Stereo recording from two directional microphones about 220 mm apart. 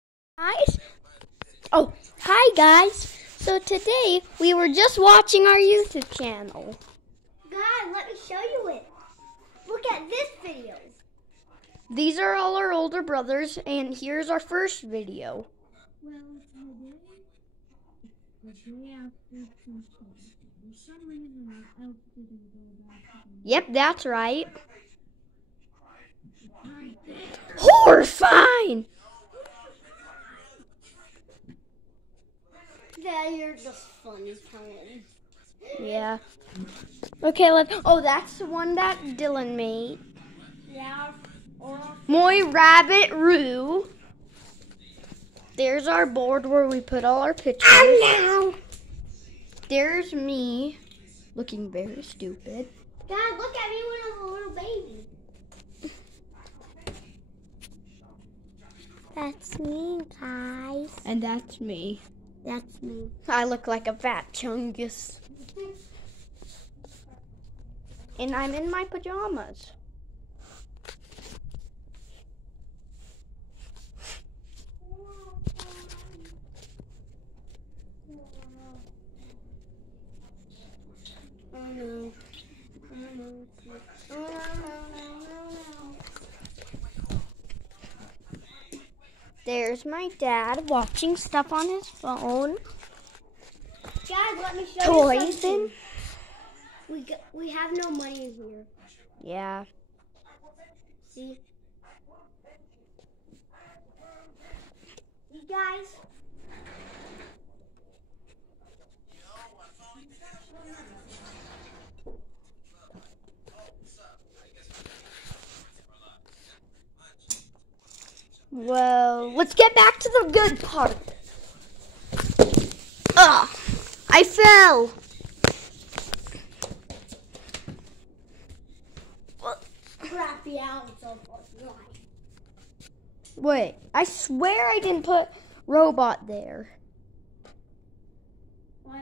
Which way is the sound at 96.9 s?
35° left (ahead or behind).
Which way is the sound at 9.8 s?
25° right (ahead or behind).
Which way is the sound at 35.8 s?
15° right (ahead or behind).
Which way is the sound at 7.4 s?
30° right (ahead or behind).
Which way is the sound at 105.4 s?
45° left (ahead or behind).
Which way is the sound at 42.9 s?
5° left (ahead or behind).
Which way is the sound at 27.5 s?
10° right (ahead or behind).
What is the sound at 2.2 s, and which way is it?
Speech, 10° left (ahead or behind).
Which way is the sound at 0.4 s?
15° left (ahead or behind).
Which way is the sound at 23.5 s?
Centre (ahead or behind).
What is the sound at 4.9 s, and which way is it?
A woman's voice, 35° left (ahead or behind).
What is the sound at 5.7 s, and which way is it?
Speech, 10° left (ahead or behind).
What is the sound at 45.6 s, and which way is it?
A woman's voice, 5° right (ahead or behind).